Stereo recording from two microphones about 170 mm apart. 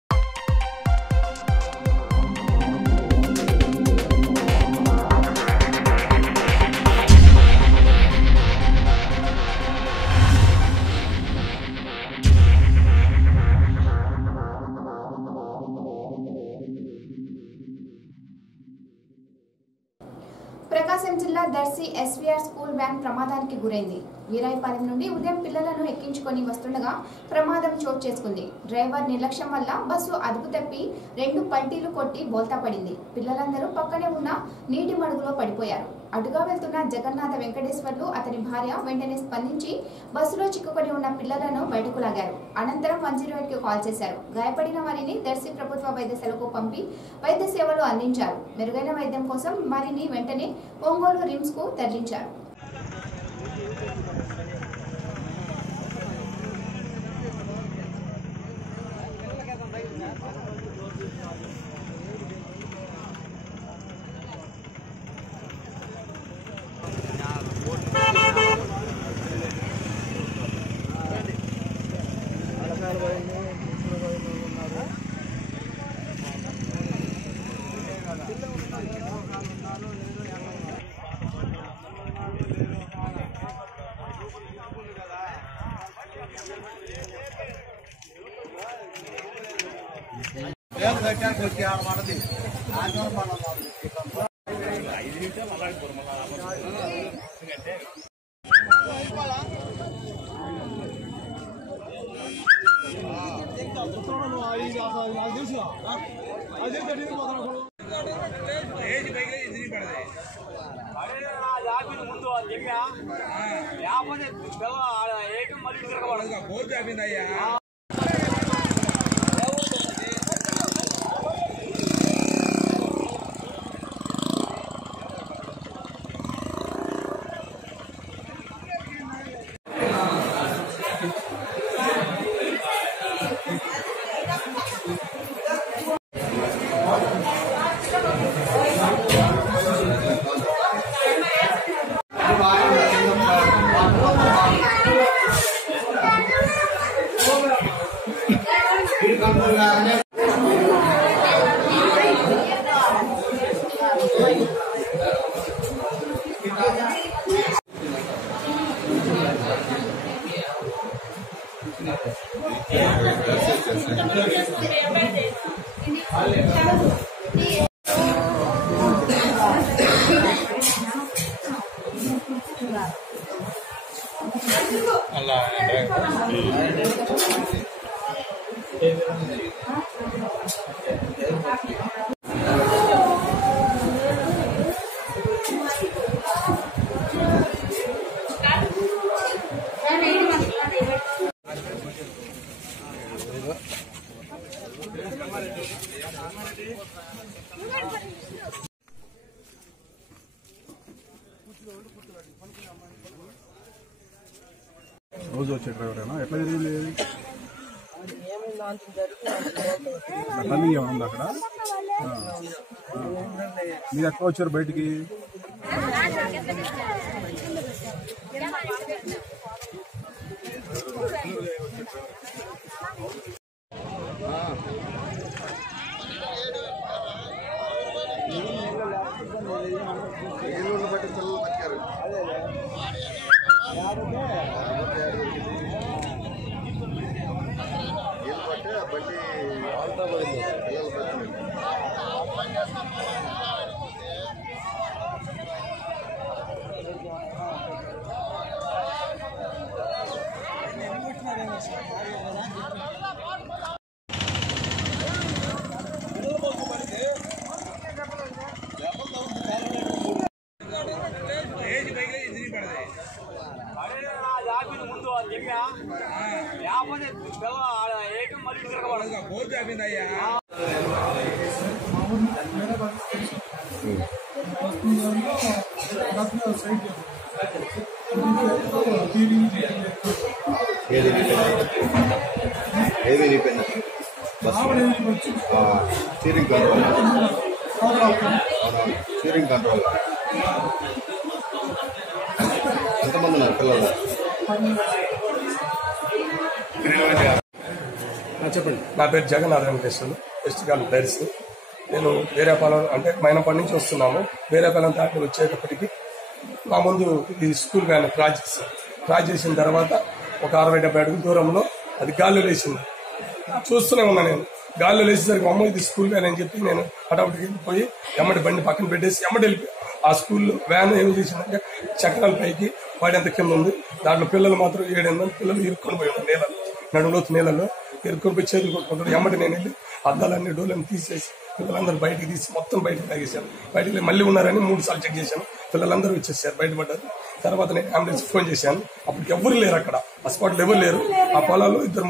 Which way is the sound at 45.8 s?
Centre (ahead or behind).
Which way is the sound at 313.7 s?
5° right (ahead or behind).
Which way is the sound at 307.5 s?
Centre (ahead or behind).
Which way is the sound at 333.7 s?
5° right (ahead or behind).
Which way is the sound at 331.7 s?
Centre (ahead or behind).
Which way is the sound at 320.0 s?
Centre (ahead or behind).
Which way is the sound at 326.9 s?
5° right (ahead or behind).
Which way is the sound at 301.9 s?
5° right (ahead or behind).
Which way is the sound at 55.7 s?
40° left (ahead or behind).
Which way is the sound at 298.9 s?
5° right (ahead or behind).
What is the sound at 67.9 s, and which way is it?
Vehicle, 35° left (ahead or behind).